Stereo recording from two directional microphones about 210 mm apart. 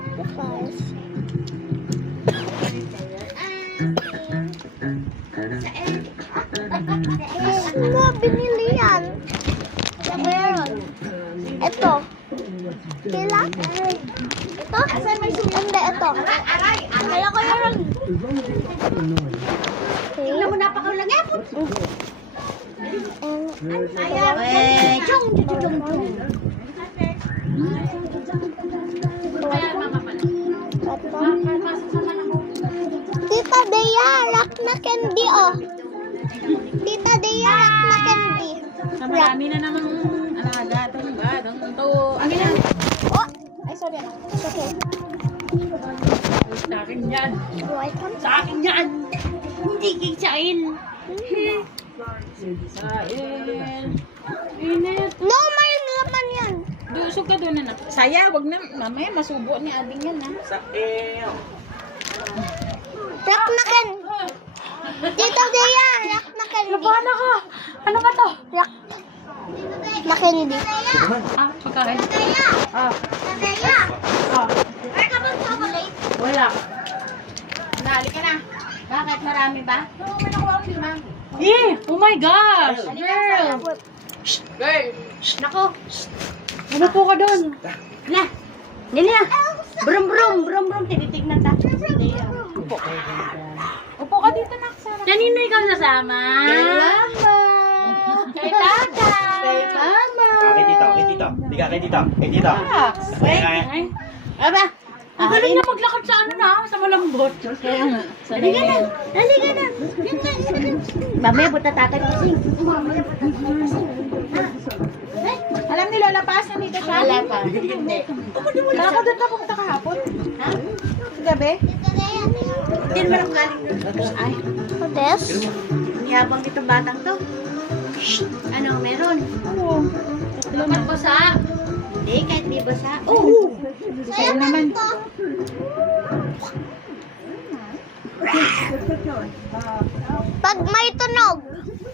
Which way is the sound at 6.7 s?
55° right (ahead or behind).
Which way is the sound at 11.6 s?
25° right (ahead or behind).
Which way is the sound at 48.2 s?
35° right (ahead or behind).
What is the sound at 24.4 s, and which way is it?
Speech, 55° right (ahead or behind).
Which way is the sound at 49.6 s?
30° right (ahead or behind).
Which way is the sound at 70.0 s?
15° right (ahead or behind).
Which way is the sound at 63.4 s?
35° right (ahead or behind).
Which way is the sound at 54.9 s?
35° right (ahead or behind).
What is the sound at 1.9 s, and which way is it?
Music, 35° right (ahead or behind).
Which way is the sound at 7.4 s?
40° right (ahead or behind).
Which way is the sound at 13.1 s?
30° right (ahead or behind).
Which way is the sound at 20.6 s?
40° right (ahead or behind).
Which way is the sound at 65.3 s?
20° right (ahead or behind).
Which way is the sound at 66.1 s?
20° right (ahead or behind).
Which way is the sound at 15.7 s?
25° right (ahead or behind).